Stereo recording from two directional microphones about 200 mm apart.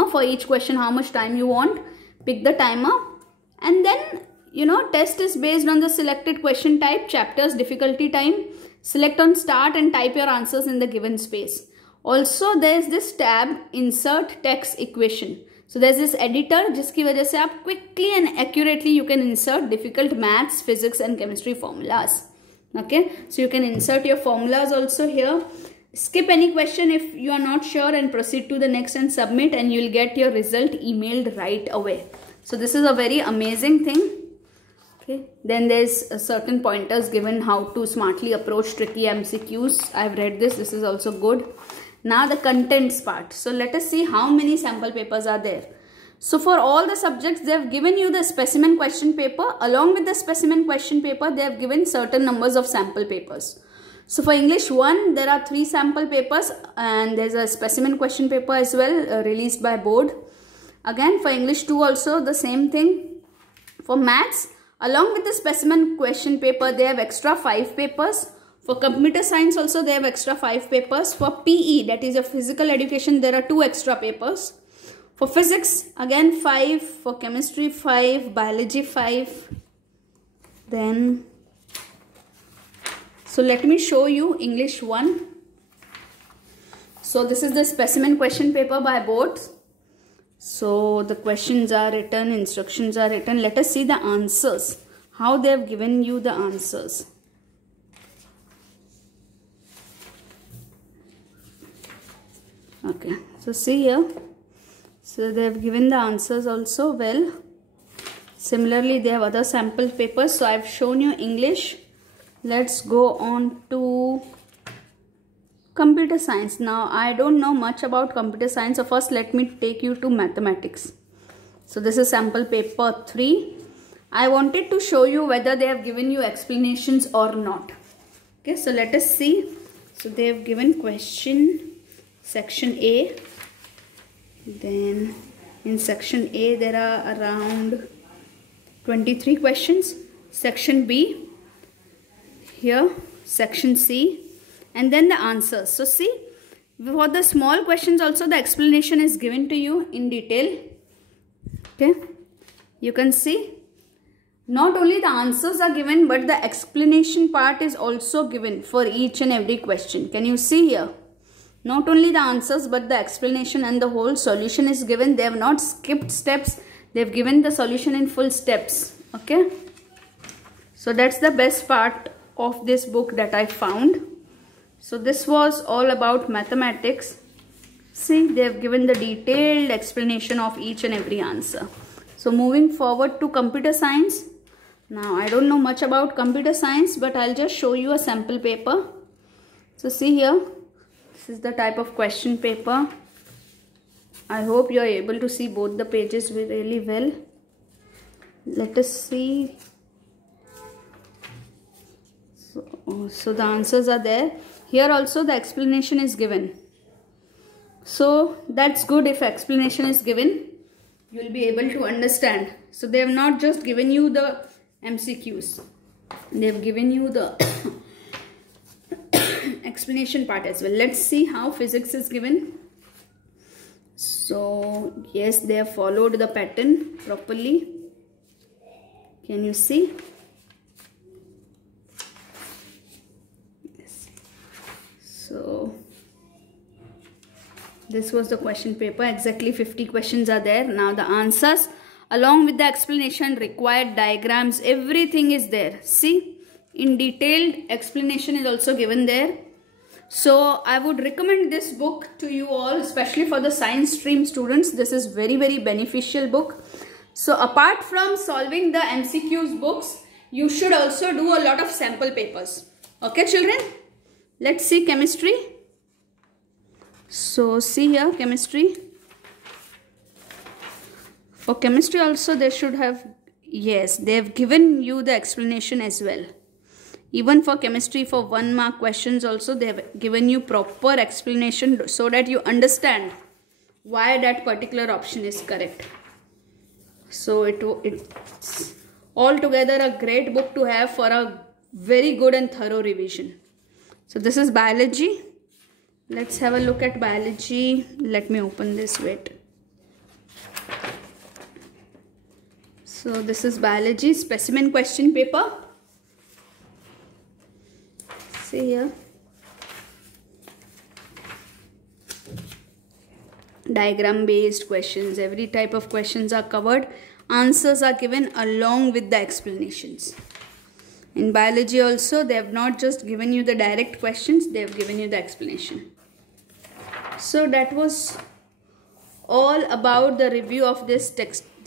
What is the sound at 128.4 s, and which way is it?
A woman's voice, 50° left (ahead or behind).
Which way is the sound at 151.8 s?
55° left (ahead or behind).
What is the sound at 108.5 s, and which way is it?
A woman's voice, 25° right (ahead or behind).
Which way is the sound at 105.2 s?
30° right (ahead or behind).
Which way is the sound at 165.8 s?
10° right (ahead or behind).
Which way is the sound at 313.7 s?
55° right (ahead or behind).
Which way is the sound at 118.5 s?
20° right (ahead or behind).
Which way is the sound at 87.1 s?
25° right (ahead or behind).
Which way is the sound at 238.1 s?
65° left (ahead or behind).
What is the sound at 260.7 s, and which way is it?
Speech, 50° right (ahead or behind).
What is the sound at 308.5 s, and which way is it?
A woman's voice, 65° right (ahead or behind).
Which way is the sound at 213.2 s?
60° left (ahead or behind).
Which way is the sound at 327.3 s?
65° right (ahead or behind).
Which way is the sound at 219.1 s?
60° left (ahead or behind).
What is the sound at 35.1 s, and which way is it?
A woman's voice, 10° left (ahead or behind).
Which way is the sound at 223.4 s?
65° left (ahead or behind).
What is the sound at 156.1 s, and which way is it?
A woman's voice, 15° right (ahead or behind).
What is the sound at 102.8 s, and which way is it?
Speech, 25° right (ahead or behind).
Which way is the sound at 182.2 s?
15° right (ahead or behind).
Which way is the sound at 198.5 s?
20° left (ahead or behind).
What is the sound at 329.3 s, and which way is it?
A woman's voice, 65° right (ahead or behind).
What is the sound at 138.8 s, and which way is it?
Speech, 65° left (ahead or behind).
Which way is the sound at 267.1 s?
55° right (ahead or behind).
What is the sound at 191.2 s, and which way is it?
A woman's voice, 10° right (ahead or behind).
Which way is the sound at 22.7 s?
35° left (ahead or behind).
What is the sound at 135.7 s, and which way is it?
Speech, 60° left (ahead or behind).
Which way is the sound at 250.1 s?
55° left (ahead or behind).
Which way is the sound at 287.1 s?
65° right (ahead or behind).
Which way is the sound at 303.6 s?
60° right (ahead or behind).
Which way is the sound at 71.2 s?
30° right (ahead or behind).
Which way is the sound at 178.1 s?
10° left (ahead or behind).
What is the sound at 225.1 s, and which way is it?
Speech, 65° left (ahead or behind).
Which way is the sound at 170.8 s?
5° left (ahead or behind).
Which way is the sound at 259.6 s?
25° right (ahead or behind).